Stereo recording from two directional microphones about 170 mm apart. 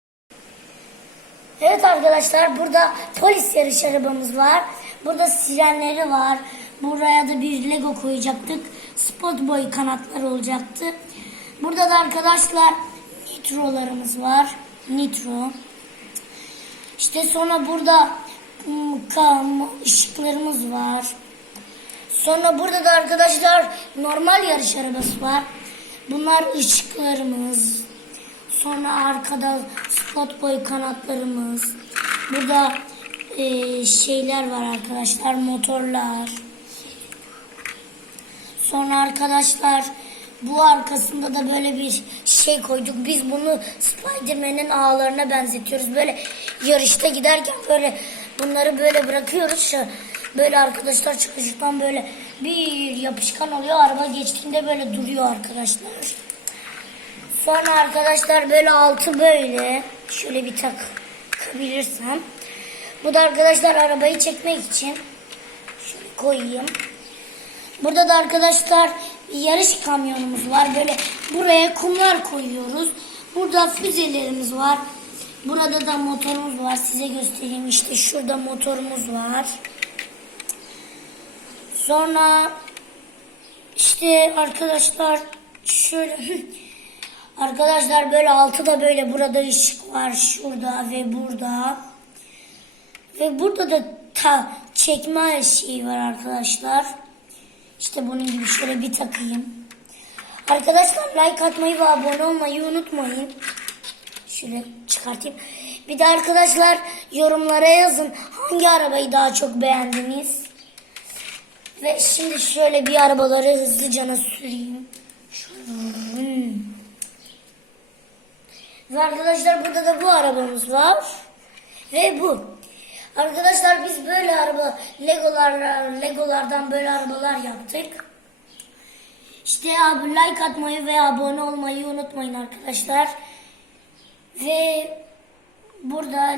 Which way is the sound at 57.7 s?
60° right (ahead or behind).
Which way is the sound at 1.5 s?
35° right (ahead or behind).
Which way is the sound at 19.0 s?
40° right (ahead or behind).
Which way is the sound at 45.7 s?
60° right (ahead or behind).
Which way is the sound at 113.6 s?
45° right (ahead or behind).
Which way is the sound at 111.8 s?
55° right (ahead or behind).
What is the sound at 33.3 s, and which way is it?
A woman's voice, 30° right (ahead or behind).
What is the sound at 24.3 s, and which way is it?
A woman's voice, 50° right (ahead or behind).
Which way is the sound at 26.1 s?
40° right (ahead or behind).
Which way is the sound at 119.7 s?
50° right (ahead or behind).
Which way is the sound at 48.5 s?
60° right (ahead or behind).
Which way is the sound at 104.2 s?
55° right (ahead or behind).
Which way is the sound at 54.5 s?
50° right (ahead or behind).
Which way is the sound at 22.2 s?
35° right (ahead or behind).